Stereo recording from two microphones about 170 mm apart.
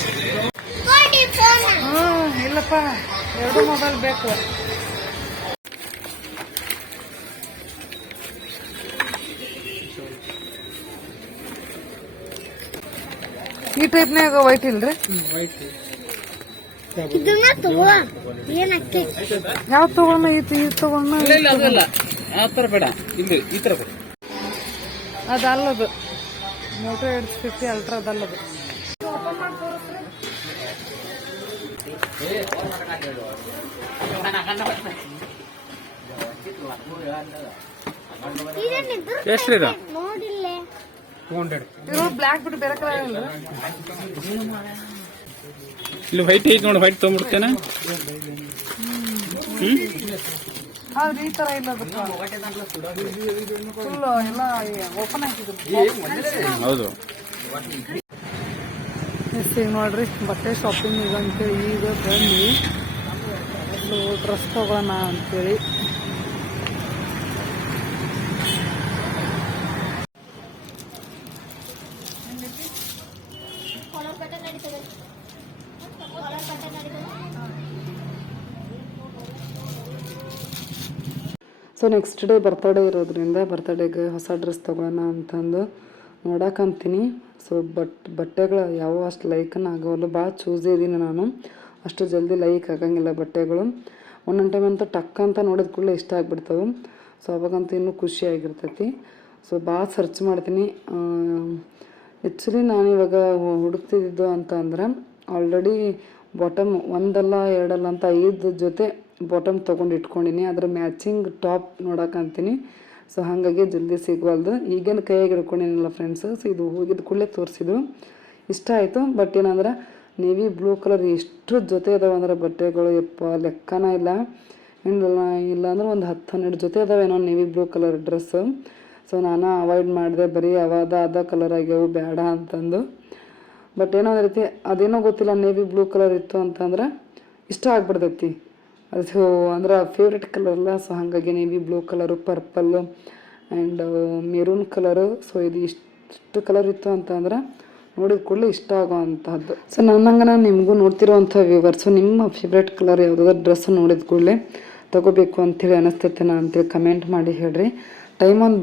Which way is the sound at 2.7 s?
5° right (ahead or behind).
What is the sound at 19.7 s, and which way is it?
Speech, 15° left (ahead or behind).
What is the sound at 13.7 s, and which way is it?
Speech, 10° left (ahead or behind).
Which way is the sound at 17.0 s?
50° left (ahead or behind).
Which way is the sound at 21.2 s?
70° left (ahead or behind).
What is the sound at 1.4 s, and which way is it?
Children playing, 30° right (ahead or behind).